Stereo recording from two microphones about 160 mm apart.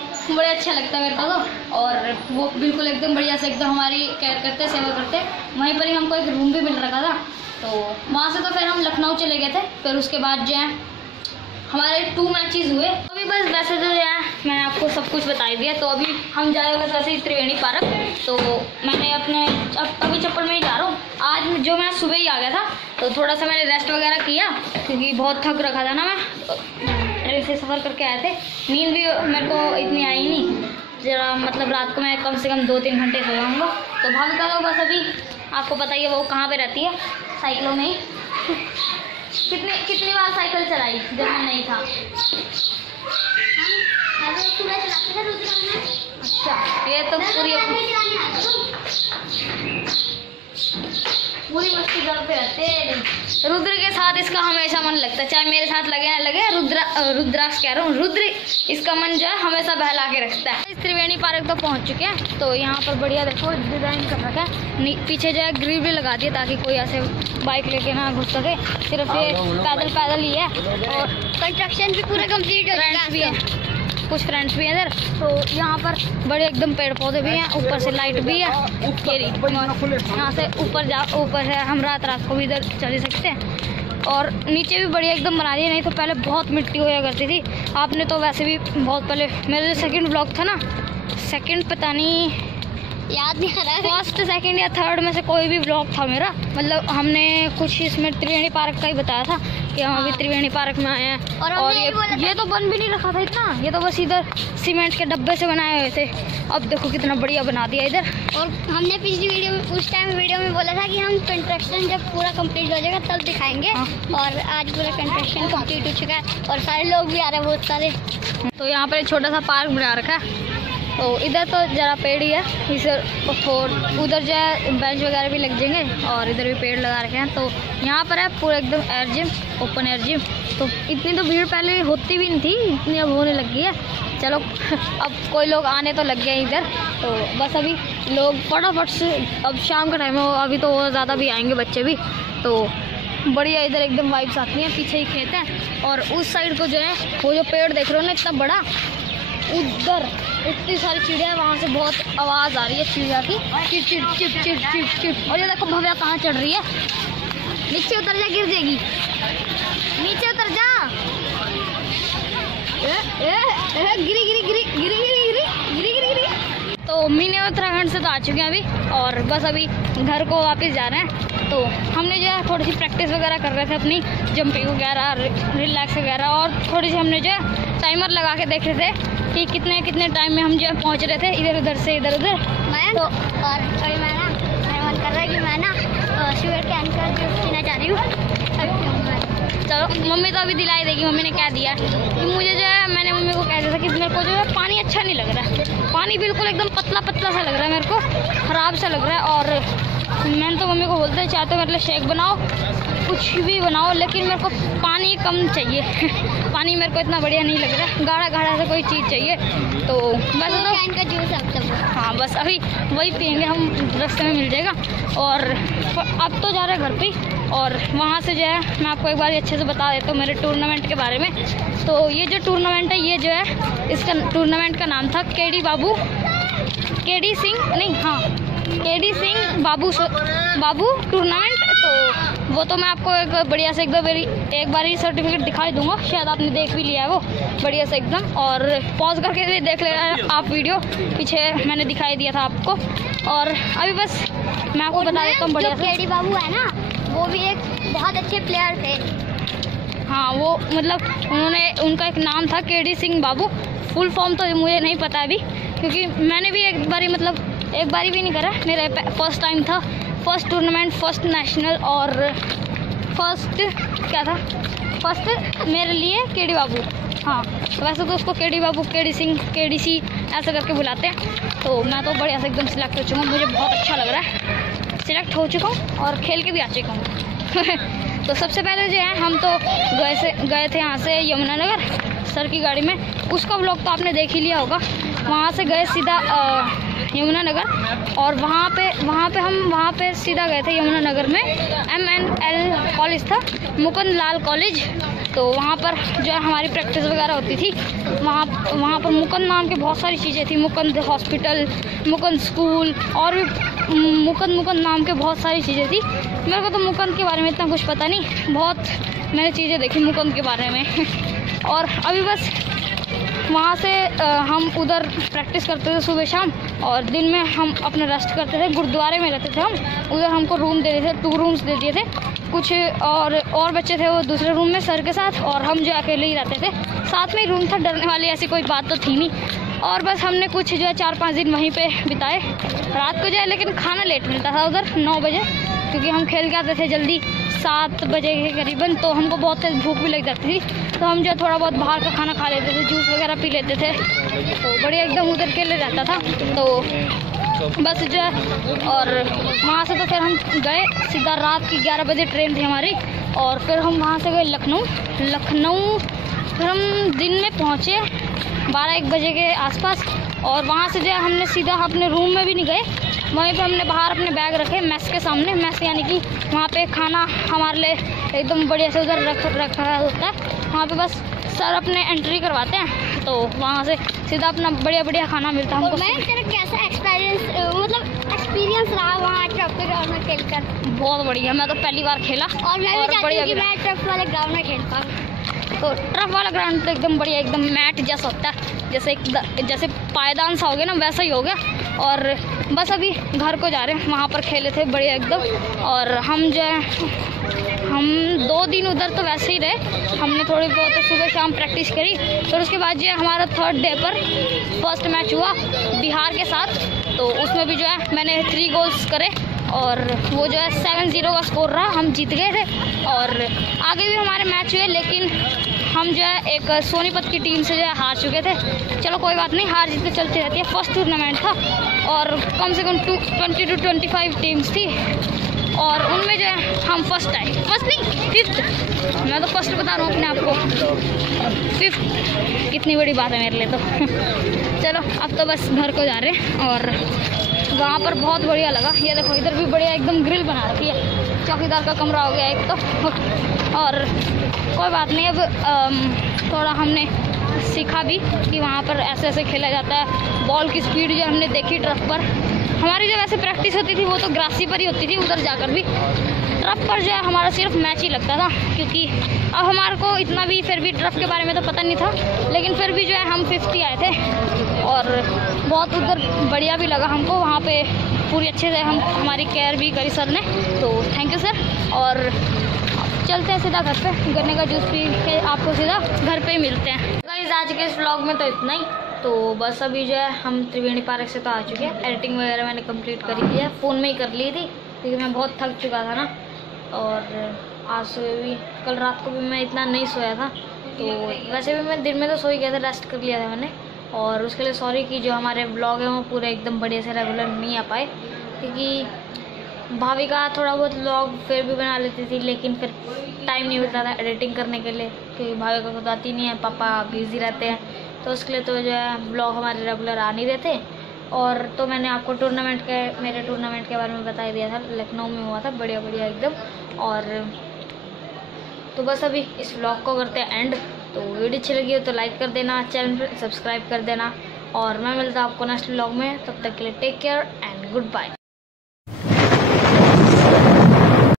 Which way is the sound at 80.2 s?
5° right (ahead or behind).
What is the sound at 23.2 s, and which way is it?
A woman's voice, 5° left (ahead or behind).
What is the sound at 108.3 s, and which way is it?
A woman's voice, 45° left (ahead or behind).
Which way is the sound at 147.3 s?
55° right (ahead or behind).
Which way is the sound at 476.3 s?
Centre (ahead or behind).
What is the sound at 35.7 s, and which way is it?
A woman's voice, centre (ahead or behind).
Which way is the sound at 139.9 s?
10° left (ahead or behind).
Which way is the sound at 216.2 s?
5° left (ahead or behind).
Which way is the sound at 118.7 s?
Centre (ahead or behind).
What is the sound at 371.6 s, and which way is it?
A woman's voice, centre (ahead or behind).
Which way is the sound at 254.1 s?
Centre (ahead or behind).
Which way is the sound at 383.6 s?
25° left (ahead or behind).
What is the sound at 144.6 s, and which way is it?
Speech, 60° right (ahead or behind).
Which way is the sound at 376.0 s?
35° left (ahead or behind).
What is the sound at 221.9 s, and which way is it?
Speech, 10° left (ahead or behind).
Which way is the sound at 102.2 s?
5° right (ahead or behind).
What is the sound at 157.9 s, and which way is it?
A woman's voice, 50° right (ahead or behind).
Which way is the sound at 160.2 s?
45° right (ahead or behind).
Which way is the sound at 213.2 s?
10° left (ahead or behind).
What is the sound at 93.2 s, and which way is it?
A woman's voice, 35° left (ahead or behind).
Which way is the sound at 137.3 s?
25° left (ahead or behind).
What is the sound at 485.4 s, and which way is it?
A woman's voice, 5° left (ahead or behind).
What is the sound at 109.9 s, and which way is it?
A woman's voice, 20° left (ahead or behind).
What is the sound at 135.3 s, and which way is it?
Speech, centre (ahead or behind).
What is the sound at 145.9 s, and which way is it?
Speech, 80° right.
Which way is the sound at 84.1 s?
10° left (ahead or behind).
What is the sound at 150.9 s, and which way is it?
A woman's voice, 40° right (ahead or behind).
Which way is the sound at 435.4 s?
30° left (ahead or behind).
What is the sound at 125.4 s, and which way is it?
Speech, 20° left (ahead or behind).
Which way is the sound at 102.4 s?
20° right (ahead or behind).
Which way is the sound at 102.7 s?
40° right (ahead or behind).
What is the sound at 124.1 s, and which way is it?
Speech, centre (ahead or behind).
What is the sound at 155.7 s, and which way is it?
Speech, 25° left (ahead or behind).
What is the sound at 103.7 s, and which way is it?
Speech, centre (ahead or behind).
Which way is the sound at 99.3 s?
Centre (ahead or behind).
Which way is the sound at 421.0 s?
15° left (ahead or behind).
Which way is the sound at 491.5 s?
Centre (ahead or behind).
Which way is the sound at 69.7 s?
10° left (ahead or behind).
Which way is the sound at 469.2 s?
5° left (ahead or behind).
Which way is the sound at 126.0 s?
10° left (ahead or behind).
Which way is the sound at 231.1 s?
10° left (ahead or behind).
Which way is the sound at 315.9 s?
15° left (ahead or behind).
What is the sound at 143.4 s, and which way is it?
Speech, 10° right (ahead or behind).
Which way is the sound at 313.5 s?
10° left (ahead or behind).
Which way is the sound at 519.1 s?
5° left (ahead or behind).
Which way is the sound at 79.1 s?
15° right (ahead or behind).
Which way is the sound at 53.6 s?
Centre (ahead or behind).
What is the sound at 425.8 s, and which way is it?
Speech, 5° left (ahead or behind).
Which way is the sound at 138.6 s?
30° left (ahead or behind).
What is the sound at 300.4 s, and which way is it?
Speech, 10° left (ahead or behind).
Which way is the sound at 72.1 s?
25° left (ahead or behind).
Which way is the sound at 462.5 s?
10° left (ahead or behind).